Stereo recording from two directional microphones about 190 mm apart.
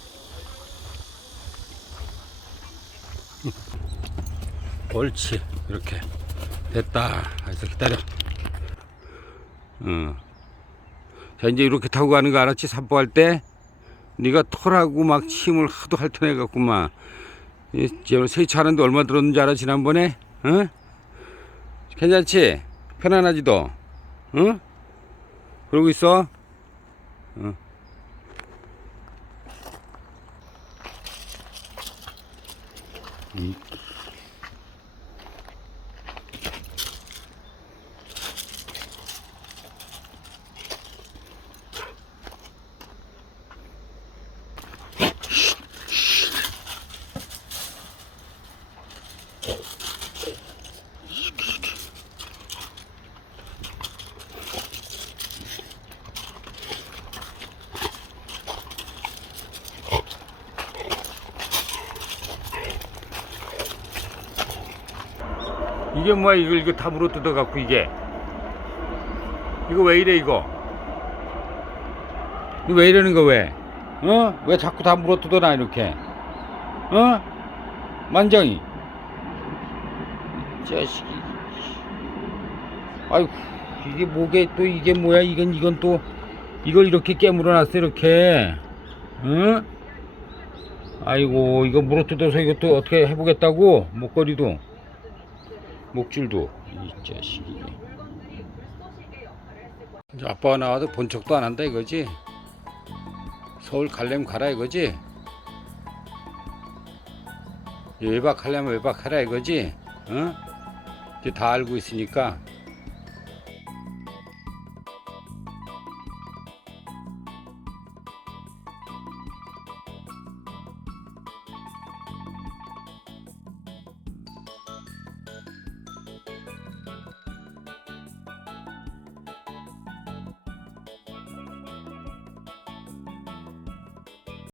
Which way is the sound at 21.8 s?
5° right (ahead or behind).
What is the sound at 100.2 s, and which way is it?
Speech, 5° right (ahead or behind).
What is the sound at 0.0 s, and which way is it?
Insect, 15° right (ahead or behind).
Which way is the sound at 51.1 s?
15° right (ahead or behind).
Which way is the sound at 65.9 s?
15° right (ahead or behind).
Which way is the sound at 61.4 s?
Centre (ahead or behind).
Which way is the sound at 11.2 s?
10° right (ahead or behind).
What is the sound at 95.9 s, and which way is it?
Speech, 15° right (ahead or behind).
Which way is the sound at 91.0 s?
10° right (ahead or behind).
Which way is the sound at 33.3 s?
15° right (ahead or behind).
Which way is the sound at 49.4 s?
35° right (ahead or behind).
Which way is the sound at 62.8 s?
Centre (ahead or behind).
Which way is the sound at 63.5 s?
15° right (ahead or behind).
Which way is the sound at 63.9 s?
Centre (ahead or behind).